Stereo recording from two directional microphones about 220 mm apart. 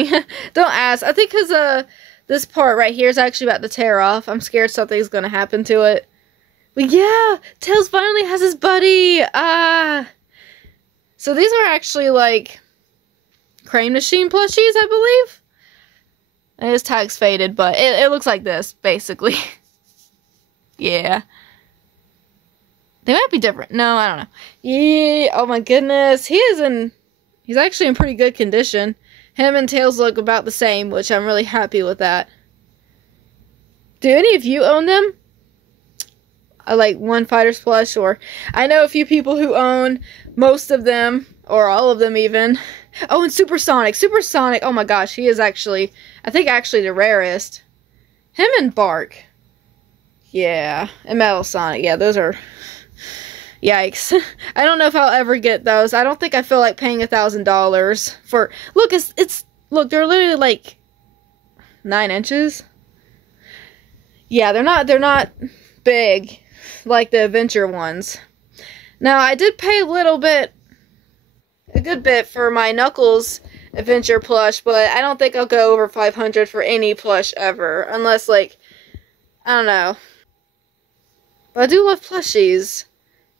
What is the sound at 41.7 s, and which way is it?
Speech, 15° right (ahead or behind).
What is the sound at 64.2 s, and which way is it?
Speech, centre (ahead or behind).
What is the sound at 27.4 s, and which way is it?
Speech, 20° right (ahead or behind).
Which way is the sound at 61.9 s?
10° right (ahead or behind).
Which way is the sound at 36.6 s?
5° right (ahead or behind).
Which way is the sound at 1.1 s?
20° right (ahead or behind).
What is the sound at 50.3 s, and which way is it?
Speech, centre (ahead or behind).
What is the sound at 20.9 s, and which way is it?
Speech, 10° right (ahead or behind).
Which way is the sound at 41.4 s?
15° right (ahead or behind).